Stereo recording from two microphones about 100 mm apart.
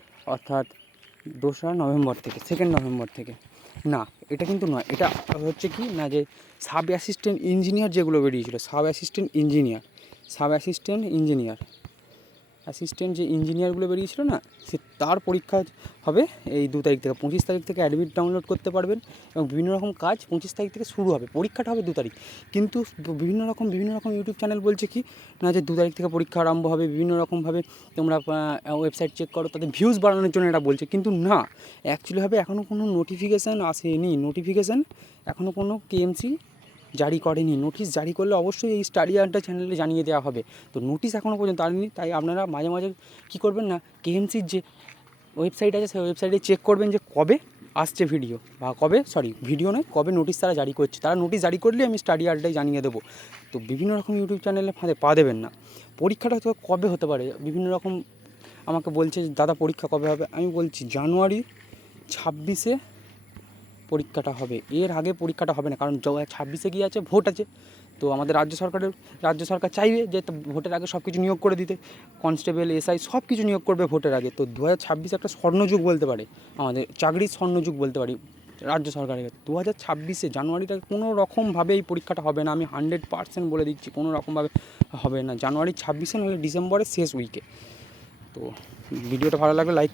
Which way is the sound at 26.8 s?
45° left (ahead or behind).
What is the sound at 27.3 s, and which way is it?
Speech, 30° left (ahead or behind).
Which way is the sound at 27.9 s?
10° left (ahead or behind).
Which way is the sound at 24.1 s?
35° left (ahead or behind).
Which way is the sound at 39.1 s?
Centre (ahead or behind).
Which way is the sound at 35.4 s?
60° left (ahead or behind).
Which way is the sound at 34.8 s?
45° left (ahead or behind).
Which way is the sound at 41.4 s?
5° left (ahead or behind).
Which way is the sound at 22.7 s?
30° left (ahead or behind).